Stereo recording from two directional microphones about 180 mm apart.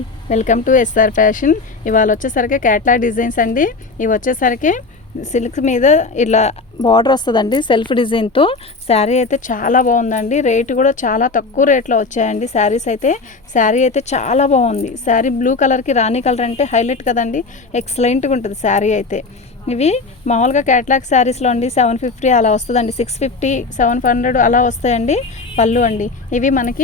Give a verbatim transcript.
Welcome to SR fashion. ఇవాళ వచ్చేసరికి catalogue designs అండి. ఇవి వచ్చేసరికి సిల్క్ మీద ఇలా బార్డర్ వస్తుందండి సెల్ఫ్ డిజైన్తో. శారీ అయితే చాలా బాగుందండి. రేటు కూడా చాలా తక్కువ రేట్లో వచ్చాయండి శారీస్ అయితే. శారీ అయితే చాలా బాగుంది. శారీ బ్లూ కలర్కి రాణి కలర్ అంటే హైలైట్ కదండి, ఎక్సలెంట్గా ఉంటుంది శారీ అయితే. ఇవి మామూలుగా క్యాట్లాగ్ శారీస్లో అండి సెవెన్ ఫిఫ్టీ అలా వస్తుందండి, సిక్స్ ఫిఫ్టీ సెవెన్ హండ్రెడ్ అలా వస్తాయండి పళ్ళు అండి. ఇవి మనకి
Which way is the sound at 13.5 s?
45° left (ahead or behind).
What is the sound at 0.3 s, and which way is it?
A woman's voice, 40° left (ahead or behind).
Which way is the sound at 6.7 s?
25° left (ahead or behind).